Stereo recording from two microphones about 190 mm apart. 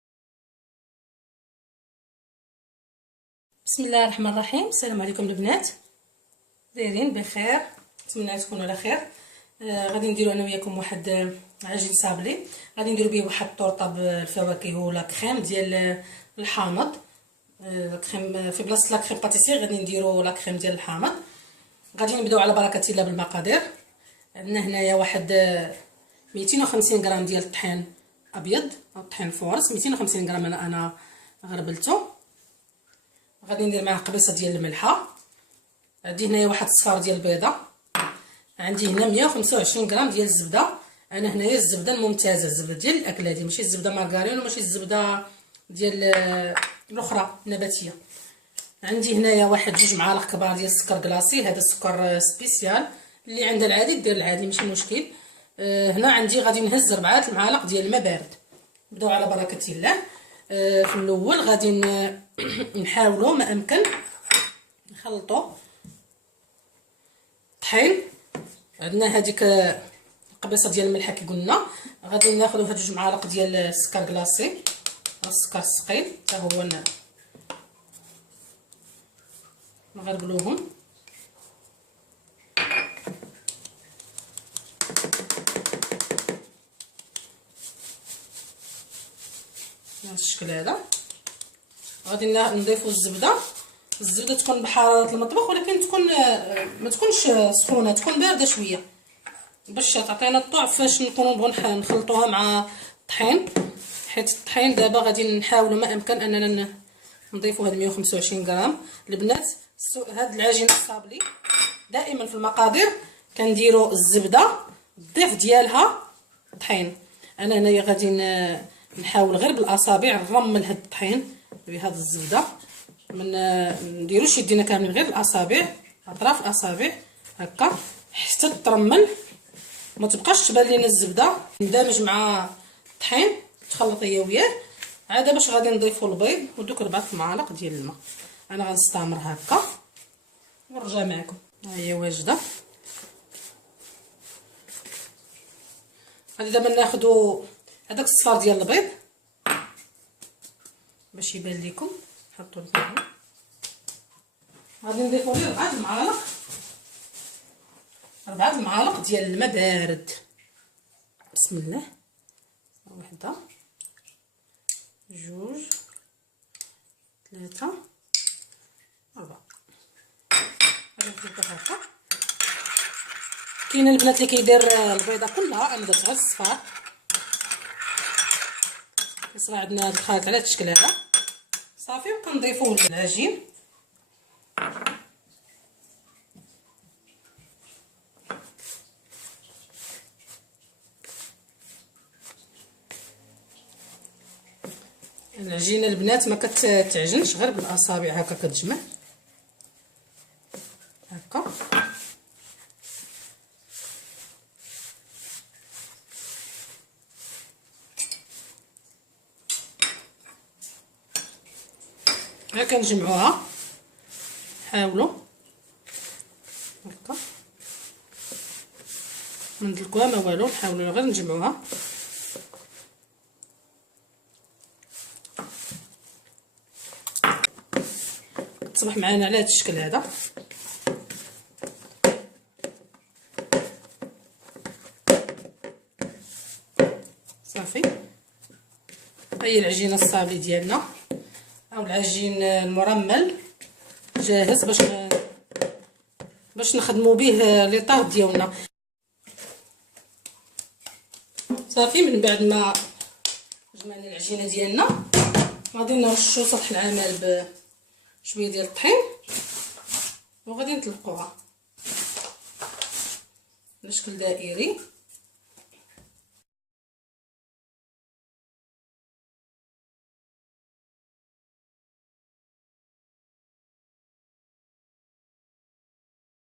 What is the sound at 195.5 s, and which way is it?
A woman's voice, 25° right (ahead or behind).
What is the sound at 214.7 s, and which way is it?
Speech, 35° right (ahead or behind).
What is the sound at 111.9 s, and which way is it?
Speech, 30° right (ahead or behind).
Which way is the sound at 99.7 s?
30° right (ahead or behind).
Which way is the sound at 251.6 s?
25° right (ahead or behind).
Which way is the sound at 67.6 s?
30° right (ahead or behind).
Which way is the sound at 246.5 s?
30° right (ahead or behind).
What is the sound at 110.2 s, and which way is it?
Speech, 25° right (ahead or behind).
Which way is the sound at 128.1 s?
35° right (ahead or behind).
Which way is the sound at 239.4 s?
30° right (ahead or behind).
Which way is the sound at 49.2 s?
35° right (ahead or behind).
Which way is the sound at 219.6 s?
35° right (ahead or behind).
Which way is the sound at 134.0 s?
30° right (ahead or behind).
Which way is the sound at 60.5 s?
30° right (ahead or behind).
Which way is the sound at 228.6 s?
30° right (ahead or behind).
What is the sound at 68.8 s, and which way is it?
A woman's voice, 25° right (ahead or behind).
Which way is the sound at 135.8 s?
35° right (ahead or behind).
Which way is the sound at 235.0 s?
20° right (ahead or behind).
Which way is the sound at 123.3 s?
30° right (ahead or behind).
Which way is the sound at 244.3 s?
30° right (ahead or behind).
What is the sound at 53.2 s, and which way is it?
A woman's voice, 25° right (ahead or behind).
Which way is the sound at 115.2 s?
35° right (ahead or behind).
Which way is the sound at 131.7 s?
30° right (ahead or behind).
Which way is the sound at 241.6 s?
30° right (ahead or behind).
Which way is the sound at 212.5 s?
35° right (ahead or behind).